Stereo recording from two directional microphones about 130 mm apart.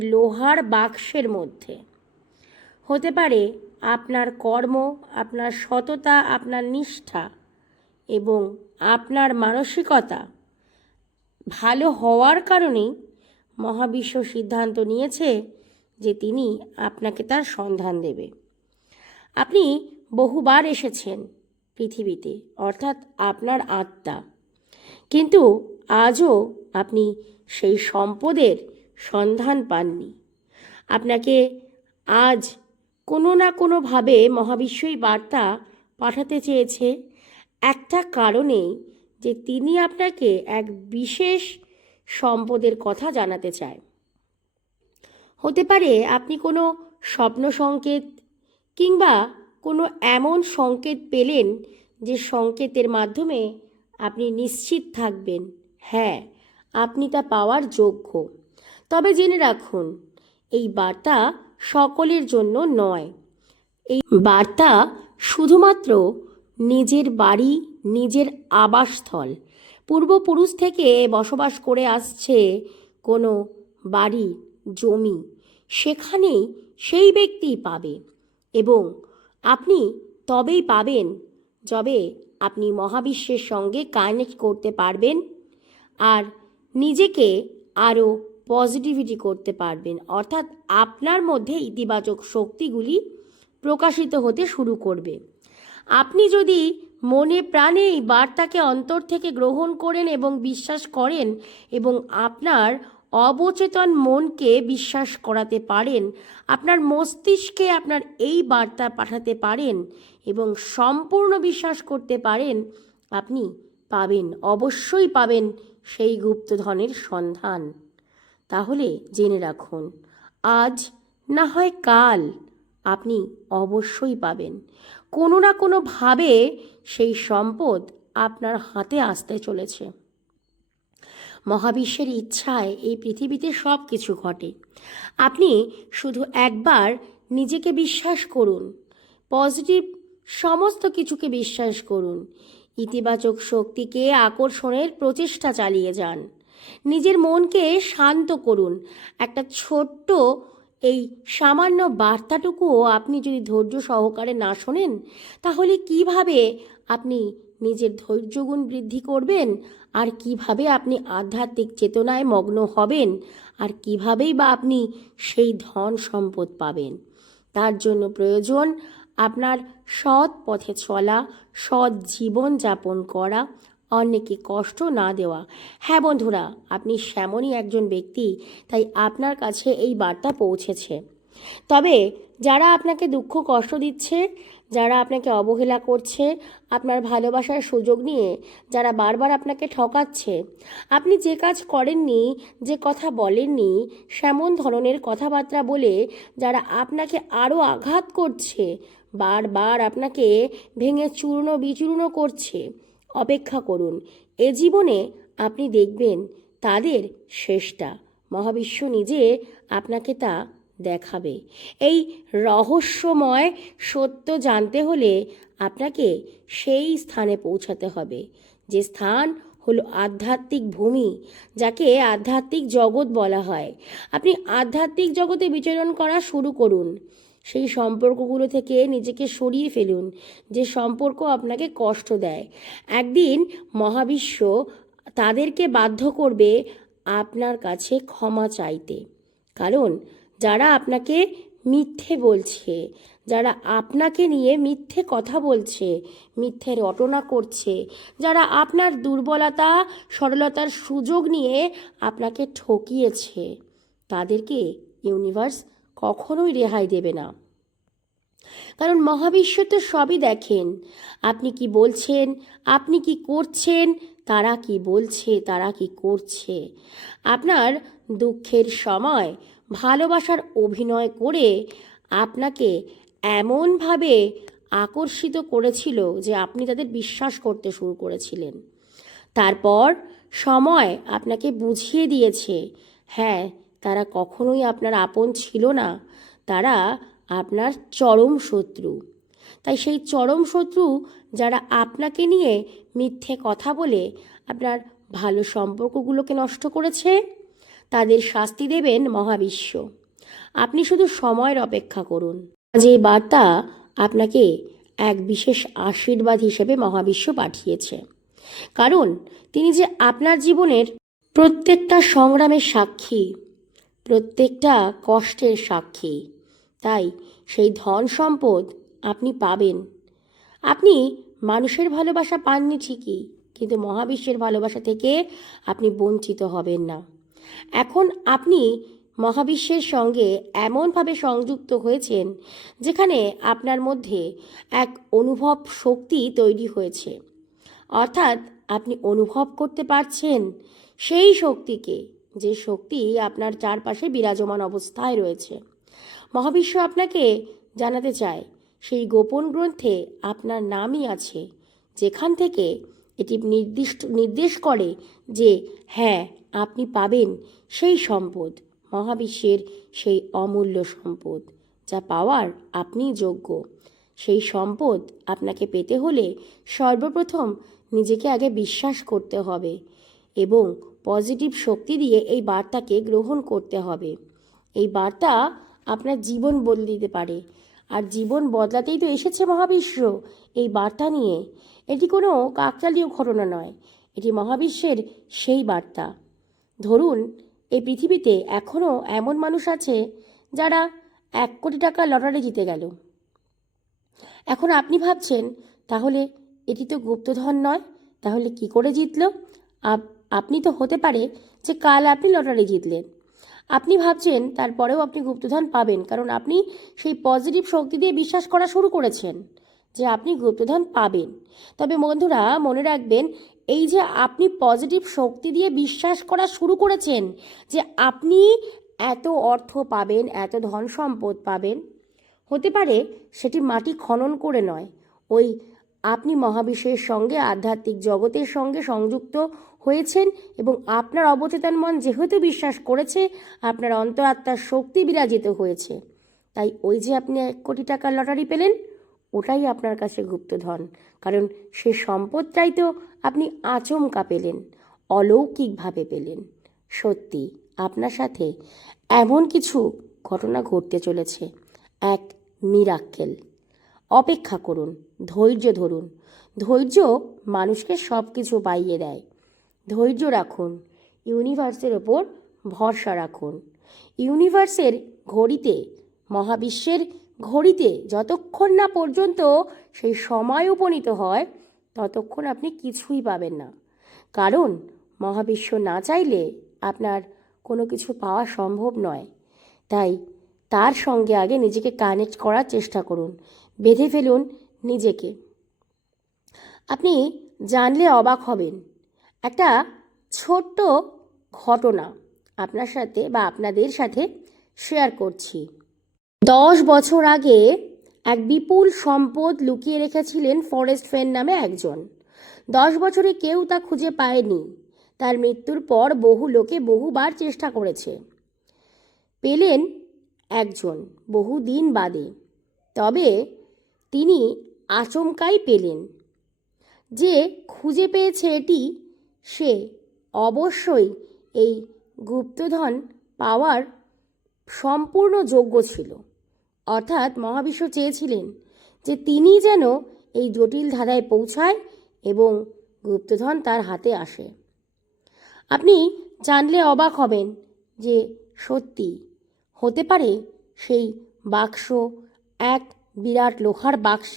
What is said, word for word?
লোহার বাক্সের মধ্যে। হতে পারে আপনার কর্ম, আপনার সততা, আপনার নিষ্ঠা এবং আপনার মানসিকতা ভালো হওয়ার কারণেই মহাবিশ্ব সিদ্ধান্ত নিয়েছে যে তিনি আপনাকে তার সন্ধান দেবে। আপনি বহুবার এসেছেন পৃথিবীতে, অর্থাৎ আপনার আত্মা, কিন্তু আজও আপনি সেই সম্পদের সন্ধান পাননি। আপনাকে আজ কোনো না কোনোভাবে মহাবিশ্বই বার্তা পাঠাতে চেয়েছে একটা কারণেই, যে তিনি আপনাকে এক বিশেষ সম্পদের কথা জানাতে চায়। হতে পারে আপনি কোনো স্বপ্ন সংকেত কিংবা কোনো এমন সংকেত পেলেন যে সংকেতের মাধ্যমে আপনি নিশ্চিত থাকবেন হ্যাঁ আপনি তা পাওয়ার যোগ্য। তবে জেনে রাখুন, এই বার্তা সকলের জন্য নয়। এই বার্তা শুধুমাত্র নিজের বাড়ি, নিজের আবাসস্থল, পূর্বপুরুষ থেকে বসবাস করে আসছে কোনো বাড়ি, জমি, সেখানেই সেই ব্যক্তিই পাবে এবং আপনি তবেই পাবেন যবে আপনি মহাবিশ্বের সঙ্গে কানেক্ট করতে পারবেন আর নিজেকে আরও পজিটিভিটি করতে পারবেন, অর্থাৎ আপনার মধ্যে ইতিবাচক শক্তিগুলি প্রকাশিত হতে শুরু করবে। আপনি যদি মনে প্রাণে এই বার্তাকে অন্তর থেকে গ্রহণ করেন এবং বিশ্বাস করেন এবং আপনার অবচেতন মনকে বিশ্বাস করাতে পারেন, আপনার মস্তিষ্কে আপনার এই বার্তা পাঠাতে পারেন এবং সম্পূর্ণ বিশ্বাস করতে পারেন, আপনি পাবেন, অবশ্যই পাবেন সেই গুপ্তধনের সন্ধান। তাহলে জেনে রাখুন, আজ না হয় কাল আপনি অবশ্যই পাবেন। কোনো না কোনোভাবে সেই সম্পদ আপনার হাতে আসতে চলেছে। মহাবিশ্বের ইচ্ছায় এই পৃথিবীতে সব কিছু ঘটে। আপনি শুধু একবার নিজেকে বিশ্বাস করুন, পজিটিভ সমস্ত কিছুকে বিশ্বাস করুন, ইতিবাচক শক্তিকে আকর্ষণের প্রচেষ্টা চালিয়ে যান, নিজের মনকে শান্ত করুন। একটা ছোট্ট এই সামান্য বার্তাটুকুও আপনি যদি ধৈর্য সহকারে না শোনেন, তাহলে কিভাবে আপনি নিজের ধৈর্যগুণ বৃদ্ধি করবেন, আর কিভাবে আপনি আধ্যাত্মিক চেতনায় মগ্ন হবেন, আর কিভাবেই বা আপনি সেই ধন সম্পদ পাবেন? তার জন্য প্রয়োজন আপনার সৎ পথে চলা, সৎ জীবন যাপন করা, অন্যকে কষ্ট না দেওয়া। হ্যাঁ বন্ধুরা, আপনি সেমনই একজন ব্যক্তি, তাই আপনার কাছে এই বার্তা পৌঁছেছে। তবে যারা আপনাকে দুঃখ কষ্ট দিচ্ছে, যারা আপনাকে অবহেলা করছে, আপনার ভালোবাসার সুযোগ নিয়ে যারা বারবার আপনাকে ঠকাচ্ছে, আপনি যে কাজ করেননি, যে কথা বলেননি, সেমন ধরনের কথাবার্তা বলে যারা আপনাকে আরও আঘাত করছে, বারবার আপনাকে ভেঙে চূর্ণ বিচূর্ণ করছে, অপেক্ষা করুন। এ জীবনে আপনি দেখবেন তাদের শেষটা মহাবিশ্ব নিজে আপনাকে তা দেখাবে। এই রহস্যময় সত্য জানতে হলে আপনাকে সেই স্থানে পৌঁছাতে হবে, যে স্থান হলো আধ্যাত্মিক ভূমি, যাকে আধ্যাত্মিক জগৎ বলা হয়। আপনি আধ্যাত্মিক জগতে বিচরণ করা শুরু করুন। সেই সম্পর্কগুলো থেকে নিজেকে সরিয়ে ফেলুন যে সম্পর্ক আপনাকে কষ্ট দেয়। একদিন মহাবিশ্ব তাদেরকে বাধ্য করবে আপনার কাছে ক্ষমা চাইতে, কারণ যারা আপনাকে মিথ্যে বলছে, যারা আপনাকে নিয়ে মিথ্যে কথা বলছে, মিথ্যে রটনা করছে, যারা আপনার দুর্বলতা সরলতার সুযোগ নিয়ে আপনাকে ঠকিয়েছে, তাদেরকে ইউনিভার্স কখনোই রেহাই দেবে না। কারণ মহাবিশ্ব তো সবই দেখেন, আপনি কি বলছেন, আপনি কি করছেন, তারা কি বলছে, তারা কি করছে। আপনার দুঃখের সময় ভালোবাসার অভিনয় করে আপনাকে এমনভাবে আকর্ষিত করেছিল যে আপনি তাদের বিশ্বাস করতে শুরু করেছিলেন। তারপর সময় আপনাকে বুঝিয়ে দিয়েছে, হ্যাঁ তারা কখনোই আপনার আপন ছিল না, তারা আপনার চরম শত্রু। তাই সেই চরম শত্রু যারা আপনাকে নিয়ে মিথ্যে কথা বলে আপনার ভালো সম্পর্কগুলোকে নষ্ট করেছে, তাদের শাস্তি দেবেন মহাবিশ্ব। আপনি শুধু সময়ের অপেক্ষা করুন। আজ এই বার্তা আপনাকে এক বিশেষ আশীর্বাদ হিসেবে মহাবিশ্ব পাঠিয়েছে, কারণ তিনি যে আপনার জীবনের প্রত্যেকটা সংগ্রামের সাক্ষী, প্রত্যেকটা কষ্টের সাক্ষী। তাই সেই ধন সম্পদ আপনি পাবেন। আপনি মানুষের ভালোবাসা পাননি ঠিকই, কিন্তু মহাবিশ্বের ভালোবাসা থেকে আপনি বঞ্চিত হবেন না। এখন আপনি মহাবিশ্বের সঙ্গে এমনভাবে সংযুক্ত হয়েছেন যেখানে আপনার মধ্যে এক অনুভব শক্তি তৈরি হয়েছে, অর্থাৎ আপনি অনুভব করতে পারছেন সেই শক্তিকে, যে শক্তি আপনার চারপাশে বিরাজমান অবস্থায় রয়েছে। মহাবিশ্ব আপনাকে জানাতে চায় সেই গোপন গ্রন্থে আপনার নামই আছে, যেখান থেকে এটি নির্দিষ্ট নির্দেশ করে যে হ্যাঁ আপনি পাবেন সেই সম্পদ, মহাবিশ্বের সেই অমূল্য সম্পদ যা পাওয়ার আপনি যোগ্য। সেই সম্পদ আপনাকে পেতে হলে সর্বপ্রথম নিজেকে আগে বিশ্বাস করতে হবে এবং পজিটিভ শক্তি দিয়ে এই বার্তাকে গ্রহণ করতে হবে। এই বার্তা আপনার জীবন বদলে দিতে পারে, আর জীবন বদলাতেই তো এসেছে মহাবিশ্ব এই বার্তা নিয়ে। এটি কোনো কাকতালীয় ঘটনা নয়, এটি মহাবিশ্বের সেই বার্তা। ধরুন এই পৃথিবীতে এখনও এমন মানুষ আছে যারা এক কোটি টাকা লটারি জিতে গেল। এখন আপনি ভাবছেন তাহলে এটি তো গুপ্তধন নয়, তাহলে কি করে জিতল? আপনি তো হতে পারে যে কাল আপনি লটারি জিতলেন, আপনি ভাবছেন তারপরেও আপনি গুপ্তধন পাবেন, কারণ আপনি সেই পজিটিভ শক্তি দিয়ে বিশ্বাস করা শুরু করেছেন যে আপনি গুপ্তধন পাবেন। তবে বন্ধুরা মনে রাখবেন, এই যে আপনি পজিটিভ শক্তি দিয়ে বিশ্বাস করা শুরু করেছেন যে আপনি এত অর্থ পাবেন, এত ধন সম্পদ পাবেন, হতে পারে সেটি মাটি খনন করে নয়, ওই আপনি মহাবিশ্বের সঙ্গে আধ্যাত্মিক জগতের সঙ্গে সংযুক্ত হয়েছেন এবং আপনার অবচেতন মন যেহেতু বিশ্বাস করেছে, আপনার অন্তরাত্মার শক্তি বিরাজিত হয়েছে, তাই ওই যে আপনি এক কোটি টাকার লটারি পেলেন, ওটাই আপনার কাছে গুপ্তধন। কারণ সে সম্পদটাই তো আপনি আচমকা পেলেন, অলৌকিকভাবে পেলেন। সত্যি আপনার সাথে এমন কিছু ঘটনা ঘটতে চলেছে, এক মিরাক্কেল। অপেক্ষা করুন, ধৈর্য ধরুন। ধৈর্য মানুষকে সব কিছু পাইয়ে দেয়। ধৈর্য রাখুন, ইউনিভার্সের ওপর ভরসা রাখুন। ইউনিভার্সের ঘড়িতে, মহাবিশ্বের ঘড়িতে যতক্ষণ না পর্যন্ত সেই সময় উপনীত হয়, ততক্ষণ আপনি কিছুই পাবেন না। কারণ মহাবিশ্ব না চাইলে আপনার কোনো কিছু পাওয়া সম্ভব নয়। তাই তার সঙ্গে আগে নিজেকে কানেক্ট করার চেষ্টা করুন, বেঁধে ফেলুন নিজেকে। আপনি জানলে অবাক হবেন, একটা ছোট্ট ঘটনা আপনার সাথে বা আপনাদের সাথে শেয়ার করছি। দশ বছর আগে এক বিপুল সম্পদ লুকিয়ে রেখেছিলেন ফরেস্ট ফেন নামে একজন। দশ বছরে কেউ তা খুঁজে পায়নি। তার মৃত্যুর পর বহু লোকে বহুবার চেষ্টা করেছে, পেলেন একজন বহু দিন বাদে। তবে তিনি আচমকাই পেলেন। যে খুঁজে পেয়েছে এটি, সে অবশ্যই এই গুপ্তধন পাওয়ার সম্পূর্ণ যোগ্য ছিল। অর্থাৎ মহাবিশ্ব চেয়েছিলেন যে তিনি যেন এই জটিল ধাঁধায় পৌঁছায় এবং গুপ্তধন তার হাতে আসে। আপনি জানলে অবাক হবেন যে সত্যি হতে পারে সেই বাক্স এক বিরাট লোহার বাক্সে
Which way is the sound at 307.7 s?
40° right (ahead or behind).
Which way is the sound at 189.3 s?
45° right (ahead or behind).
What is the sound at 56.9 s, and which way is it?
A woman's voice, 35° right (ahead or behind).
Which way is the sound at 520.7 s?
25° right (ahead or behind).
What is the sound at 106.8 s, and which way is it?
A woman's voice, 40° right (ahead or behind).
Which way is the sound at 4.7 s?
30° right (ahead or behind).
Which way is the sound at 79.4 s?
50° right (ahead or behind).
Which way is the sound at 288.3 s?
30° right (ahead or behind).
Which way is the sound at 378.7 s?
30° right (ahead or behind).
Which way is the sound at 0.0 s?
45° right (ahead or behind).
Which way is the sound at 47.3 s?
45° right (ahead or behind).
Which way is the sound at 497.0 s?
30° right (ahead or behind).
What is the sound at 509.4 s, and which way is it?
A woman's voice, 30° right (ahead or behind).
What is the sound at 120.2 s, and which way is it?
A woman's voice, 45° right (ahead or behind).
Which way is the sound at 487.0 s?
30° right (ahead or behind).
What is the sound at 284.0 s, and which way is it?
A woman's voice, 45° right (ahead or behind).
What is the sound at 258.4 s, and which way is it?
A woman's voice, 40° right (ahead or behind).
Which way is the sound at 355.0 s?
40° right (ahead or behind).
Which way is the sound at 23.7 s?
45° right (ahead or behind).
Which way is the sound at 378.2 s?
25° right (ahead or behind).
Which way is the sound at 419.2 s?
20° right (ahead or behind).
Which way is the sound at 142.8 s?
45° right (ahead or behind).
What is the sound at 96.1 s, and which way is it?
Speech, 45° right (ahead or behind).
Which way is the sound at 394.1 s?
40° right (ahead or behind).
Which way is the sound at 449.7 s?
20° right (ahead or behind).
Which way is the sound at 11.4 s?
55° right (ahead or behind).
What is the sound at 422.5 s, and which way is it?
Speech, 35° right (ahead or behind).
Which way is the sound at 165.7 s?
45° right (ahead or behind).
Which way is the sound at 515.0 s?
20° right (ahead or behind).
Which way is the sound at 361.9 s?
40° right (ahead or behind).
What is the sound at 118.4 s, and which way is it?
A woman's voice, 40° right (ahead or behind).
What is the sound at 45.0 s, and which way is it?
A woman's voice, 55° right (ahead or behind).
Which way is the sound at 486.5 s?
35° right (ahead or behind).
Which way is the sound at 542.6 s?
40° right (ahead or behind).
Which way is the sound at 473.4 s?
25° right (ahead or behind).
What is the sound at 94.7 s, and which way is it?
Speech, 45° right (ahead or behind).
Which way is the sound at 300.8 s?
40° right (ahead or behind).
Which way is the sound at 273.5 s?
40° right (ahead or behind).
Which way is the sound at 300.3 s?
50° right (ahead or behind).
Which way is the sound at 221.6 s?
50° right (ahead or behind).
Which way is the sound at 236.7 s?
55° right (ahead or behind).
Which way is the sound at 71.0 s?
40° right (ahead or behind).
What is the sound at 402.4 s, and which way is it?
A woman's voice, 30° right (ahead or behind).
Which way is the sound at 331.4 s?
35° right (ahead or behind).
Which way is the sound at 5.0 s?
50° right (ahead or behind).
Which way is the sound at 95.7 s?
55° right (ahead or behind).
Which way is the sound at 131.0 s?
45° right (ahead or behind).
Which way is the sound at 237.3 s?
50° right (ahead or behind).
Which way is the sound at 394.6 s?
35° right (ahead or behind).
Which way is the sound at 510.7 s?
20° right (ahead or behind).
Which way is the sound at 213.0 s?
45° right (ahead or behind).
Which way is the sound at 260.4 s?
35° right (ahead or behind).